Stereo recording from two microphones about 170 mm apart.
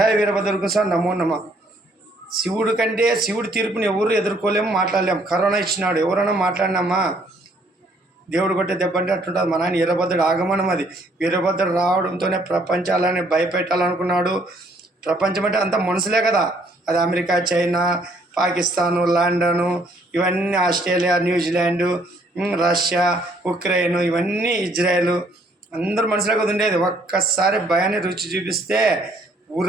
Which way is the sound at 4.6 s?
Centre (ahead or behind).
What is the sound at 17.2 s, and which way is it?
Speech, 5° right (ahead or behind).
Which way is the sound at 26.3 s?
Centre (ahead or behind).